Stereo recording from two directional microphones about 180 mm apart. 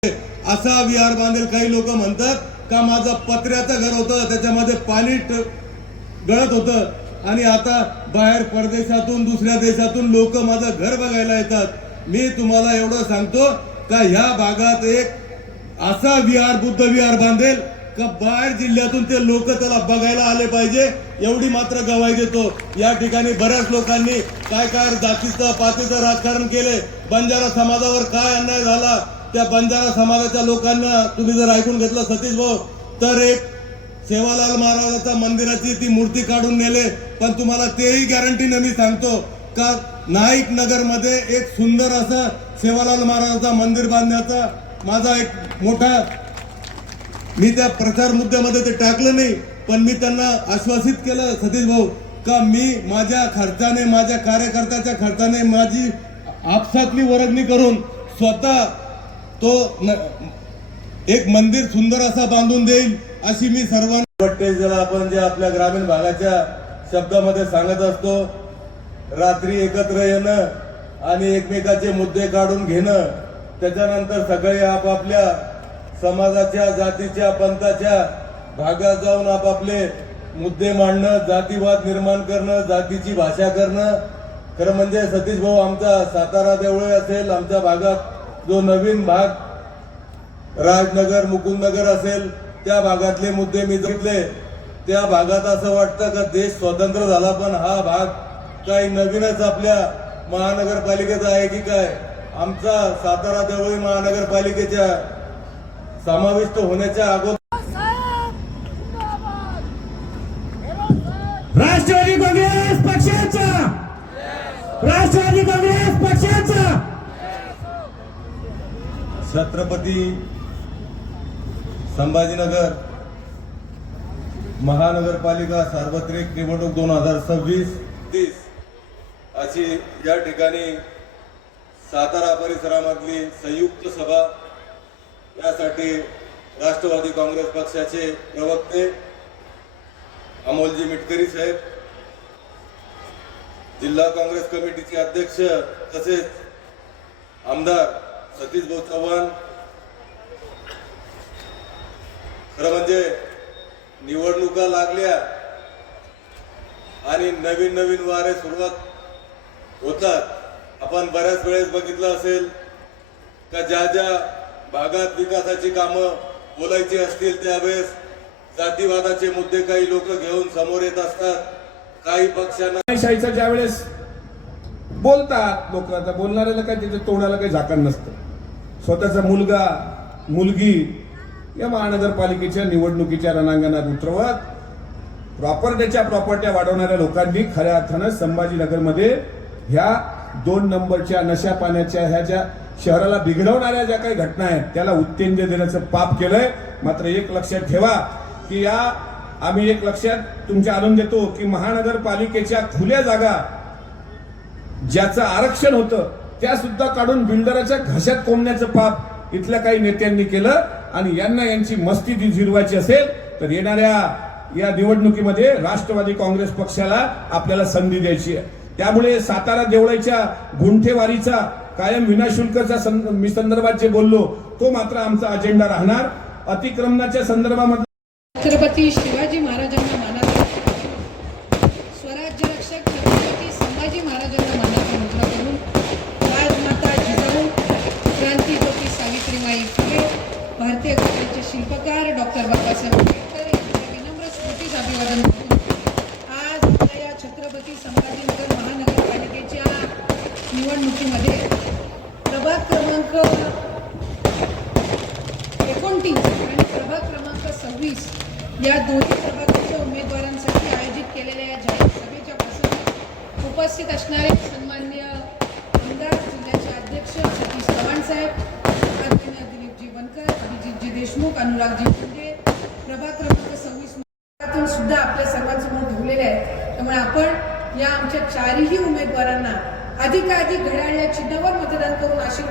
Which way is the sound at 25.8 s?
35° left (ahead or behind).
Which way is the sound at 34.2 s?
45° left (ahead or behind).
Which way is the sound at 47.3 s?
65° left (ahead or behind).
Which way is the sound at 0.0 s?
60° left (ahead or behind).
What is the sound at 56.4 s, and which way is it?
A man's voice, 55° left (ahead or behind).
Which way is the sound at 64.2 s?
10° left (ahead or behind).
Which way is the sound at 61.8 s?
40° left (ahead or behind).